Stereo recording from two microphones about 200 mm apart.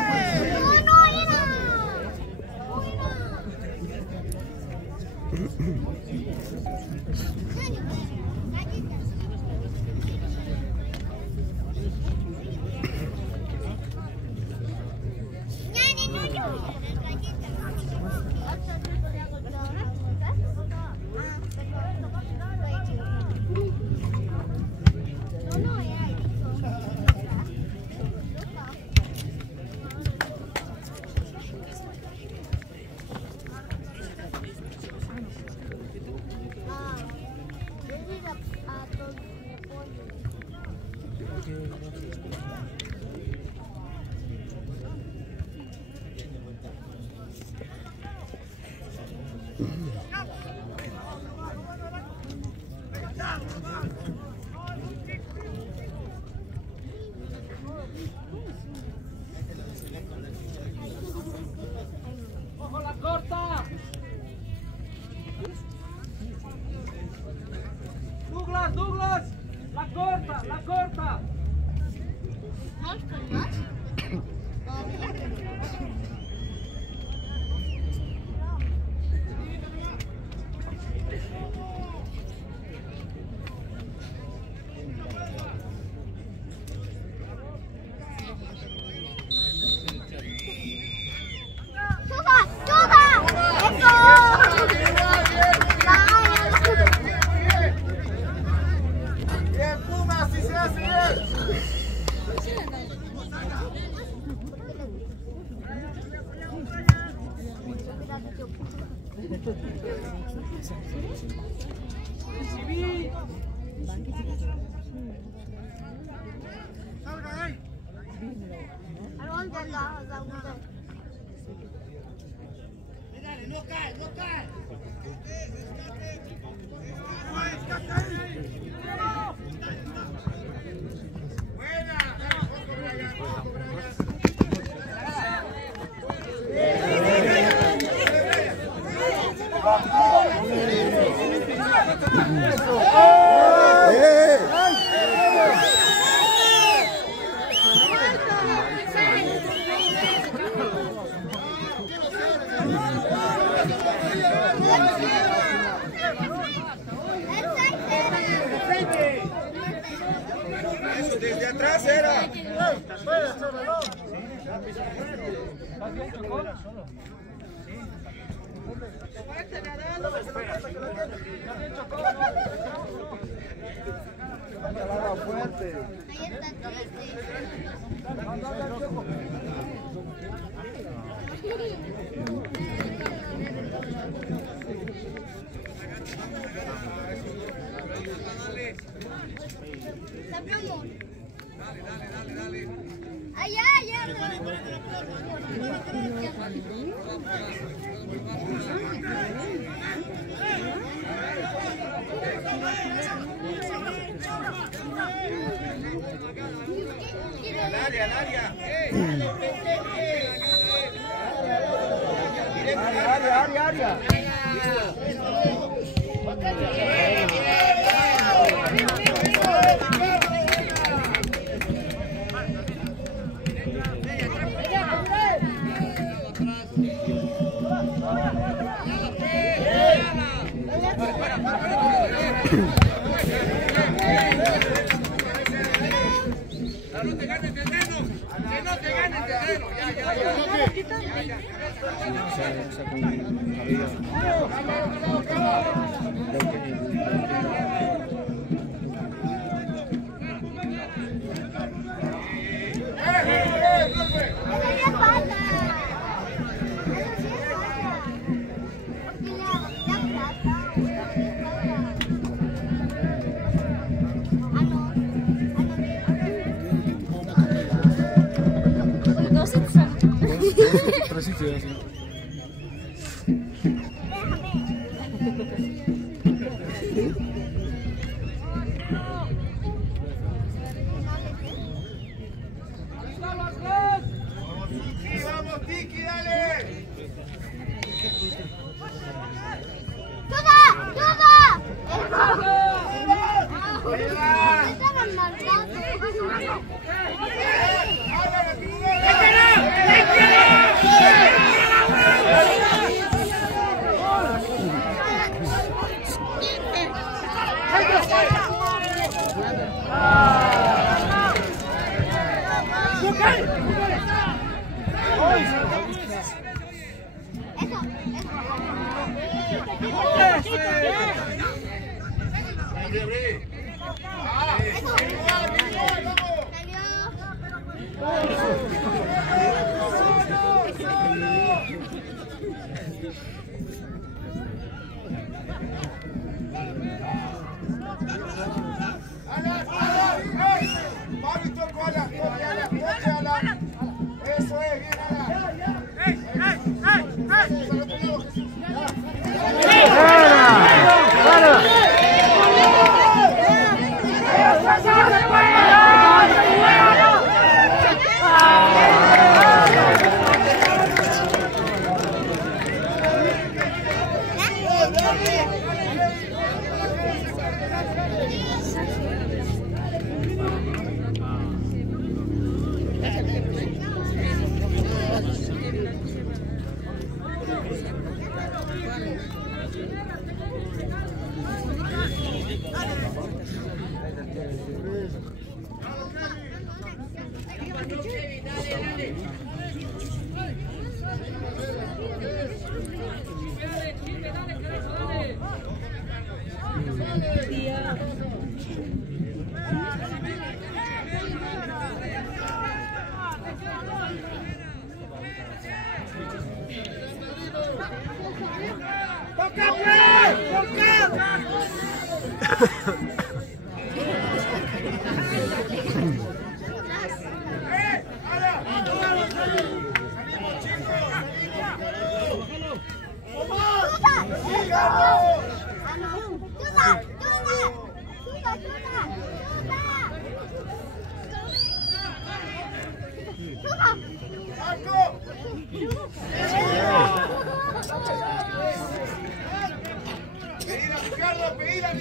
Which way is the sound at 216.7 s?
45° left (ahead or behind).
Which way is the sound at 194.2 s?
35° right (ahead or behind).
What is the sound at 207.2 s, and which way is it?
Chatter, 60° left (ahead or behind).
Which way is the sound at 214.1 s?
55° left (ahead or behind).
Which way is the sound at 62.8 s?
25° left (ahead or behind).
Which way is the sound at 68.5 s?
30° left (ahead or behind).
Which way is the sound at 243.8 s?
35° left (ahead or behind).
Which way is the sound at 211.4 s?
65° left (ahead or behind).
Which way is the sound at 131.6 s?
60° left (ahead or behind).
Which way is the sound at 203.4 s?
65° left (ahead or behind).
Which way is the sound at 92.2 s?
15° left (ahead or behind).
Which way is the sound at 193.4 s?
50° left (ahead or behind).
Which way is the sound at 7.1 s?
30° right (ahead or behind).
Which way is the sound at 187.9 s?
65° left (ahead or behind).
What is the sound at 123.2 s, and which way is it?
Speech, 40° right (ahead or behind).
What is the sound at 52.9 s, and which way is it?
Vehicle, 15° left (ahead or behind).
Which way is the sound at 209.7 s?
65° left (ahead or behind).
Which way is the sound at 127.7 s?
10° left (ahead or behind).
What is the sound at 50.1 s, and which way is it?
Music, 15° left (ahead or behind).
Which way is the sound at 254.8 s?
30° left (ahead or behind).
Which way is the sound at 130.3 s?
65° left (ahead or behind).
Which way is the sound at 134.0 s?
5° left (ahead or behind).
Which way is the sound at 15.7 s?
30° right (ahead or behind).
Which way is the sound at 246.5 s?
50° left (ahead or behind).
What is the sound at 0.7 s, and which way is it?
Children playing, 25° left (ahead or behind).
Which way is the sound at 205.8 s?
65° left (ahead or behind).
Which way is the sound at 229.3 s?
45° left (ahead or behind).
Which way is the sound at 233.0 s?
65° left (ahead or behind).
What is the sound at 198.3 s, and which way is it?
Chatter, 60° left (ahead or behind).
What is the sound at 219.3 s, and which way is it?
Music, 50° left (ahead or behind).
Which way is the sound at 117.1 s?
Centre (ahead or behind).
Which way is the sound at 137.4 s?
60° left (ahead or behind).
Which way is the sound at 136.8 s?
40° left (ahead or behind).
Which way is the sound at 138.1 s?
55° left (ahead or behind).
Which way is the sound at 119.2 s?
15° left (ahead or behind).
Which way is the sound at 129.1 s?
45° left (ahead or behind).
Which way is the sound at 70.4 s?
25° left (ahead or behind).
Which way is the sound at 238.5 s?
60° left (ahead or behind).